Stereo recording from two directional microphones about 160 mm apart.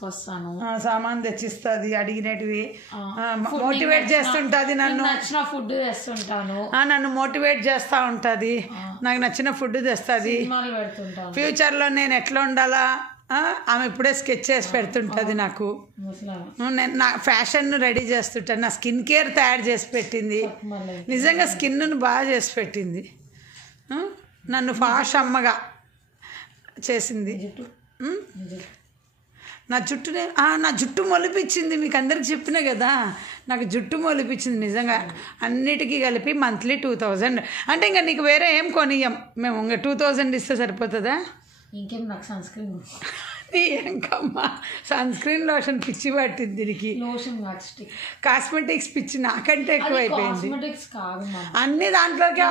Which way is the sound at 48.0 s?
15° right (ahead or behind).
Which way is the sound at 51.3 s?
20° right (ahead or behind).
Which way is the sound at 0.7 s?
15° right (ahead or behind).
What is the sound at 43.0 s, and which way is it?
A woman's voice, 5° right (ahead or behind).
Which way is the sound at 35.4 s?
10° right (ahead or behind).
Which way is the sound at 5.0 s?
35° left (ahead or behind).